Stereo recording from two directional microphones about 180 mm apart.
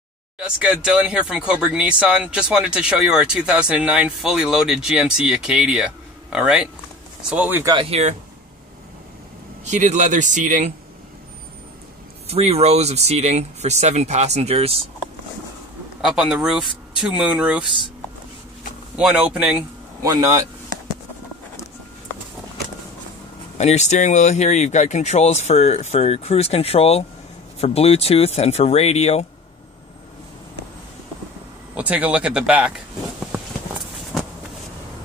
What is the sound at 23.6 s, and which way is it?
Speech, 40° left (ahead or behind).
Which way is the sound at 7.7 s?
35° right (ahead or behind).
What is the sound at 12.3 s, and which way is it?
Speech, 35° right (ahead or behind).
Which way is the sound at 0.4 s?
5° right (ahead or behind).